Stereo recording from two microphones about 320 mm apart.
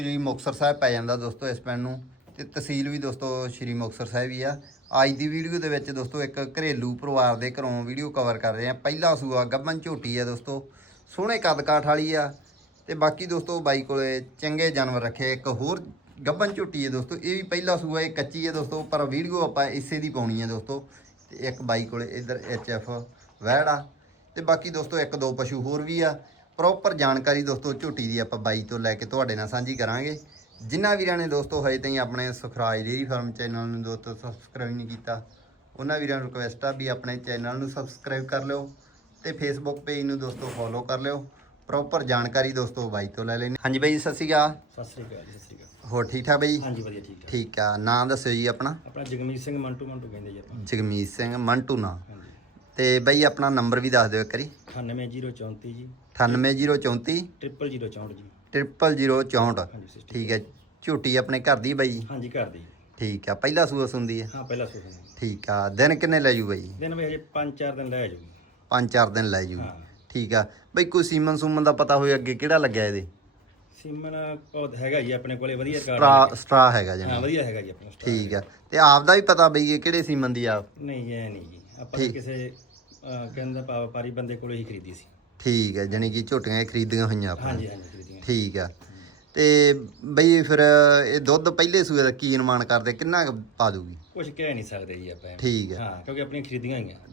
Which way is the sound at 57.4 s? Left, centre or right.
Left.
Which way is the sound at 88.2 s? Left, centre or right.
Centre.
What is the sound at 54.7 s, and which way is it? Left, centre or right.
A man's voice, left.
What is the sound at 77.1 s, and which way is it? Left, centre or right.
A man's voice, left.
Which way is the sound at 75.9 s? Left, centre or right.
Centre.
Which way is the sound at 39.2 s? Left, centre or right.
Centre.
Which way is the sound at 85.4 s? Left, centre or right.
Centre.